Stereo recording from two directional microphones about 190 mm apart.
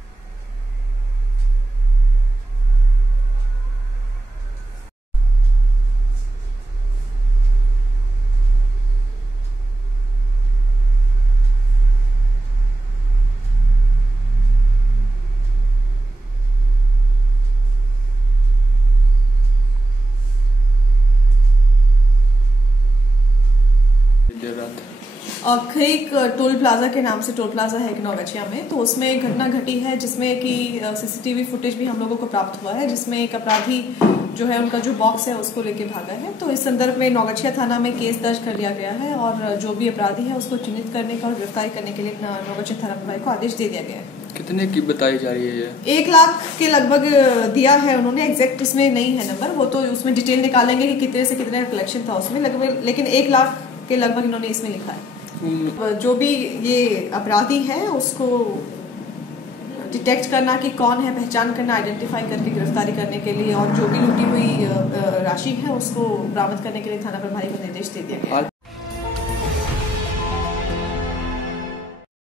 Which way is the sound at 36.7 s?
35° left (ahead or behind).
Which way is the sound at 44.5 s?
55° left (ahead or behind).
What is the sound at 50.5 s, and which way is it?
A woman's voice, 30° left (ahead or behind).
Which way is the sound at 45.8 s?
35° left (ahead or behind).